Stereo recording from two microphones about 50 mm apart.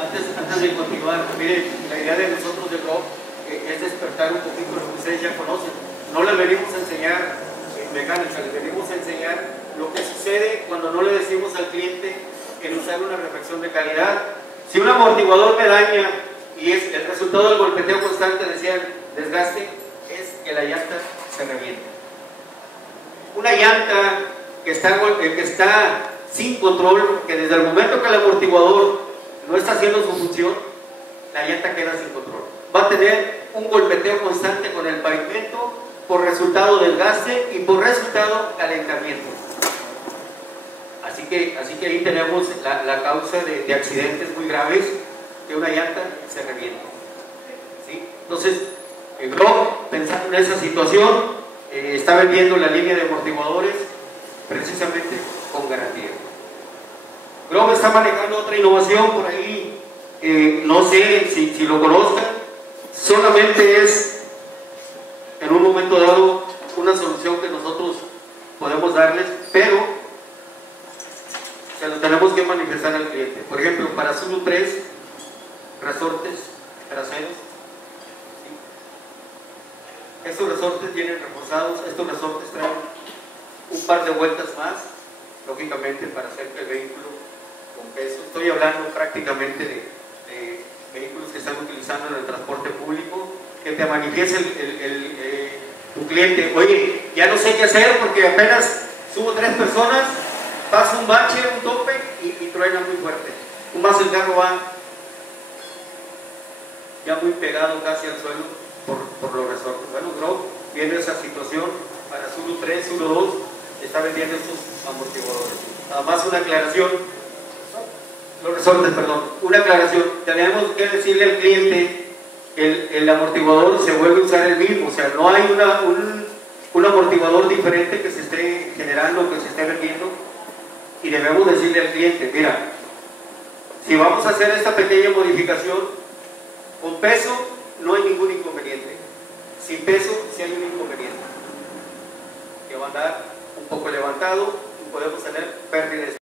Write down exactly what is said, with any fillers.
Antes, antes de continuar, mire, la idea de nosotros de Blog eh, es despertar un poquito lo que ustedes ya conocen. No les venimos a enseñar eh, mecánica, les venimos a enseñar lo que sucede cuando no le decimos al cliente que nos haga una refacción de calidad. Si un amortiguador me daña y es el resultado del golpeteo constante, decían desgaste, es que la llanta se revienta. Una llanta que está, que está sin control, que desde el momento que el amortiguador no está haciendo su función, la llanta queda sin control. Va a tener un golpeteo constante con el pavimento por resultado desgaste y por resultado calentamiento. Así que, así que ahí tenemos la, la causa de, de accidentes muy graves, que una llanta se revienta. ¿Sí? Entonces, el Blog, pensando en esa situación, eh, está vendiendo la línea de amortiguadores precisamente con garantía. Globe está manejando otra innovación por ahí, eh, no sé si, si lo conozcan, solamente es en un momento dado una solución que nosotros podemos darles, pero se lo tenemos que manifestar al cliente. Por ejemplo, para Zulu tres, resortes traseros, ¿sí? Estos resortes vienen reforzados, estos resortes traen un par de vueltas más, lógicamente para hacer que el vehículo con peso, estoy hablando prácticamente de, de vehículos que están utilizando en el transporte público, que te manifieste el, el, el, eh, tu cliente, oye, ya no sé qué hacer porque apenas subo tres personas, pasa un bache, un tope y, y truena muy fuerte. Un más el carro va ya muy pegado casi al suelo por, por los resortes. Bueno, Globe viene esa situación para Zulu tres, Zulu dos, está vendiendo estos amortiguadores. Nada más una aclaración, los resortes, perdón, una aclaración, tenemos que decirle al cliente que el, el amortiguador se vuelve a usar el mismo, o sea, no hay una, un, un amortiguador diferente que se esté generando, que se esté vendiendo, y debemos decirle al cliente, mira, si vamos a hacer esta pequeña modificación, con peso no hay ningún inconveniente, sin peso sí hay un inconveniente, que va a andar un poco levantado y podemos tener pérdidas.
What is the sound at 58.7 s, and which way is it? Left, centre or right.
A man's voice, right.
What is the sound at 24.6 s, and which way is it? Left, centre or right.
Speech, right.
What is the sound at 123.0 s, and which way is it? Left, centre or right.
Speech, centre.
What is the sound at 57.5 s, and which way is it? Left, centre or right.
A man's voice, right.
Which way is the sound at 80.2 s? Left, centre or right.
Right.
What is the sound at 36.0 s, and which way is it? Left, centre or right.
Speech, right.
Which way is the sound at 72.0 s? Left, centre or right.
Right.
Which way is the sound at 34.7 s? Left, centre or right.
Centre.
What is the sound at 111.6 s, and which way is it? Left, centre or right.
Speech, centre.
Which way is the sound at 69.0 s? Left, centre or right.
Right.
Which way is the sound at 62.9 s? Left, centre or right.
Right.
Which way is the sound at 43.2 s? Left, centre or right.
Centre.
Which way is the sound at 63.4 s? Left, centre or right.
Right.